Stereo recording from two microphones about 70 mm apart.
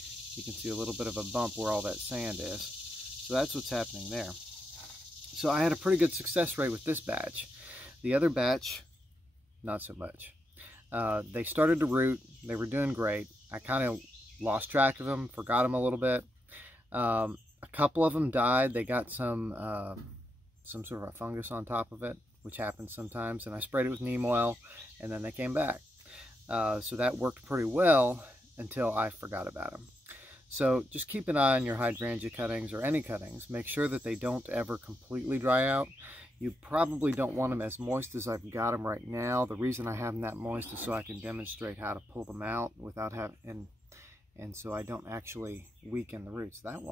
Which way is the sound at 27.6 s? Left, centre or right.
Right.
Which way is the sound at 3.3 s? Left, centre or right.
Centre.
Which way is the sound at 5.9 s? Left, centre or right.
Centre.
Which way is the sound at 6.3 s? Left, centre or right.
Right.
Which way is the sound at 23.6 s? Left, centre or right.
Right.